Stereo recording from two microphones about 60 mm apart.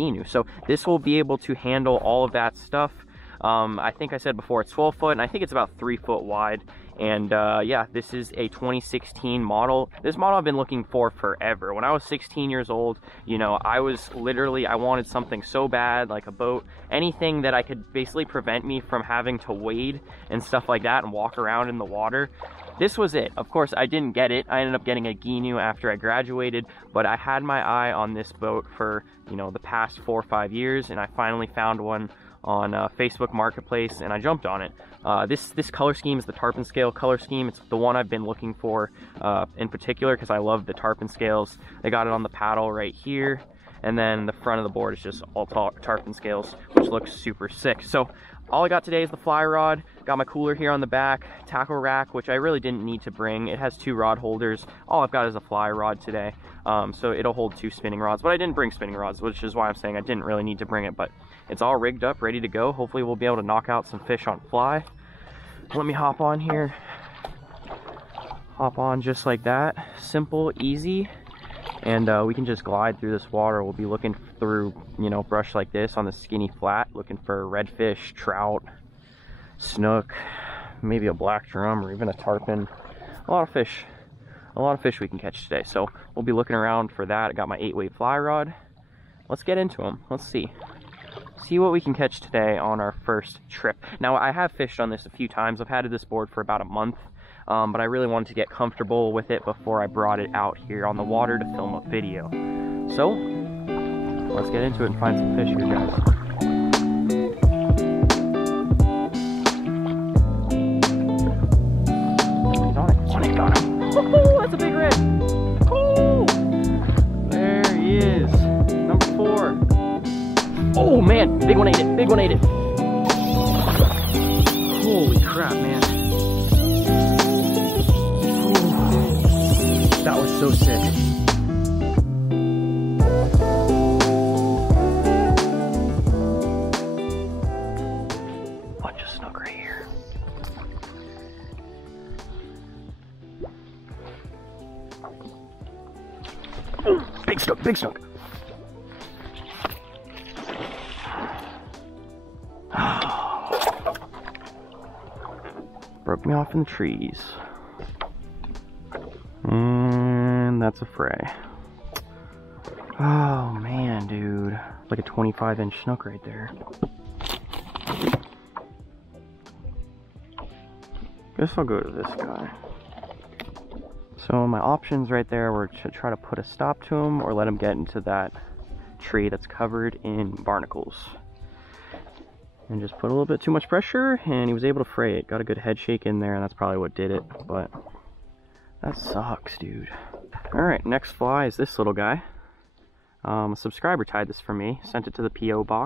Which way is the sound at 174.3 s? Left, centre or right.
Right.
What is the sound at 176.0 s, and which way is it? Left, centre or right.
Speech, right.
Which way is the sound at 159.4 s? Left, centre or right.
Right.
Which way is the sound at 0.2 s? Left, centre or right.
Right.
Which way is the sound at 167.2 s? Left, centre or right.
Centre.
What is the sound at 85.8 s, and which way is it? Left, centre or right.
Speech, right.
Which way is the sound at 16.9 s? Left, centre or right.
Right.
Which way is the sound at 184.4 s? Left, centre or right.
Right.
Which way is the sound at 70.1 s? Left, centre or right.
Right.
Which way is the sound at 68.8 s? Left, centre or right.
Right.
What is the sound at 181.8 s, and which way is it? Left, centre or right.
Music, right.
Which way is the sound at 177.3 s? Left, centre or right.
Right.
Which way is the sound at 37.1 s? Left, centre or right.
Centre.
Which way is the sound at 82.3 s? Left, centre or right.
Right.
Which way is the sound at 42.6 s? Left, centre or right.
Right.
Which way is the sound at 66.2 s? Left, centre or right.
Right.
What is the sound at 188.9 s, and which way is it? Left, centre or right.
Speech, right.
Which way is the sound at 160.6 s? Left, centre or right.
Right.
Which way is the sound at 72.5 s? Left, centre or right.
Right.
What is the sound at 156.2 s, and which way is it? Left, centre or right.
Speech, right.